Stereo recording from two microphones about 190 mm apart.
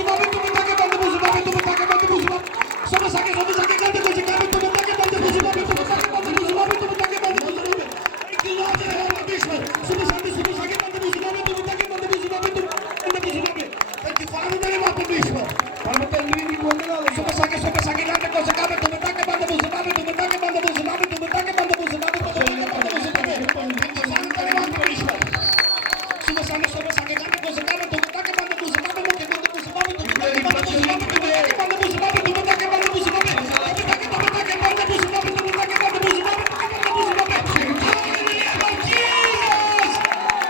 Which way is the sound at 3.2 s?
55° right (ahead or behind).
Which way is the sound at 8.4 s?
20° right (ahead or behind).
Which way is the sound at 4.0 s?
35° right (ahead or behind).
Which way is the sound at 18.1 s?
25° left (ahead or behind).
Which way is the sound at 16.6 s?
Centre (ahead or behind).